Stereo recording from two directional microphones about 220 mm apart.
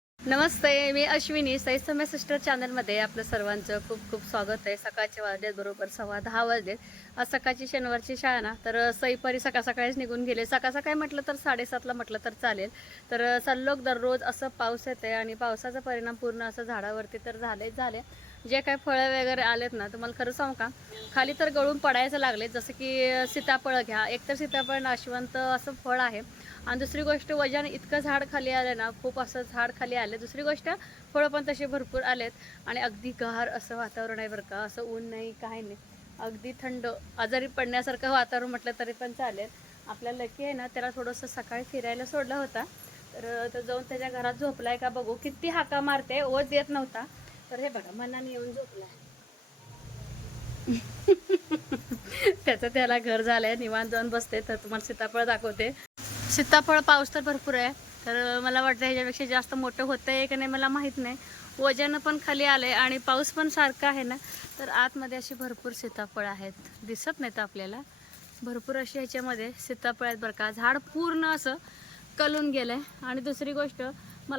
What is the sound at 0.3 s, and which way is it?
A woman's voice, centre (ahead or behind).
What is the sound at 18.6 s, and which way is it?
Speech, centre (ahead or behind).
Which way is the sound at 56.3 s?
Centre (ahead or behind).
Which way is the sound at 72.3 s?
10° left (ahead or behind).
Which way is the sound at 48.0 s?
35° left (ahead or behind).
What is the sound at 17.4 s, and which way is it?
Speech, 15° left (ahead or behind).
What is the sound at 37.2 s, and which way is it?
Speech, centre (ahead or behind).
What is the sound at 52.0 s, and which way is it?
Speech, centre (ahead or behind).